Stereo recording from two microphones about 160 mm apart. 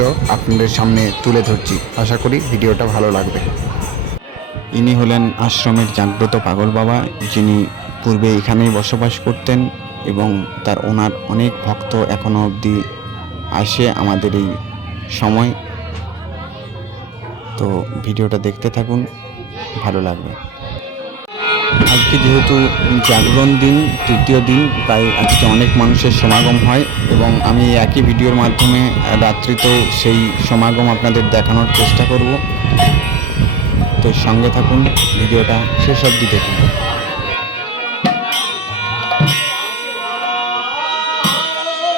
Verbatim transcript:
আপনাদের সামনে তুলে ধরছি। আশা করি ভিডিওটা ভালো লাগবে। ইনি হলেন আশ্রমের জাগ্রত পাগল বাবা, যিনি পূর্বে এখানেই বসবাস করতেন এবং তার ওনার অনেক ভক্ত এখনো অবধি আসে আমাদের এই সময়। তো ভিডিওটা দেখতে থাকুন, ভালো লাগবে। আজকে যেহেতু জাগরণ দিন, তৃতীয় দিন, তাই আজকে অনেক মানুষের সমাগম হয় এবং আমি একই ভিডিওর মাধ্যমে রাত্রিতেও সেই সমাগম আপনাদের দেখানোর চেষ্টা করব। তো সঙ্গে থাকুন, ভিডিওটা শেষ অবধি দেখুন।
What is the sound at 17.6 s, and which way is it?
Speech, 45° right (ahead or behind).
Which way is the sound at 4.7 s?
50° right (ahead or behind).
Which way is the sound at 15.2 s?
50° right (ahead or behind).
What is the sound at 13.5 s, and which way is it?
Speech, 45° right (ahead or behind).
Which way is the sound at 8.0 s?
50° right (ahead or behind).